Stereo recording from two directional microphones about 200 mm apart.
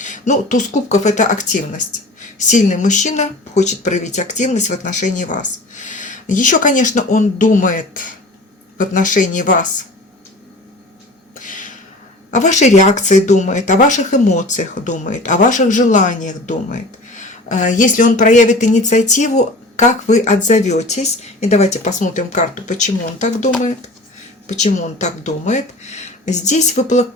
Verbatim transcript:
Ну, туз кубков – это активность. Сильный мужчина хочет проявить активность в отношении вас. Еще, конечно, он думает в отношении вас о вашей реакции, думает, о ваших эмоциях думает, о ваших желаниях думает. Если он проявит инициативу, как вы отзоветесь? И давайте посмотрим карту, почему он так думает. Почему он так думает. Здесь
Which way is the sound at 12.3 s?
35° left (ahead or behind).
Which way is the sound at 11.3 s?
40° left (ahead or behind).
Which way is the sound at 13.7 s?
40° left (ahead or behind).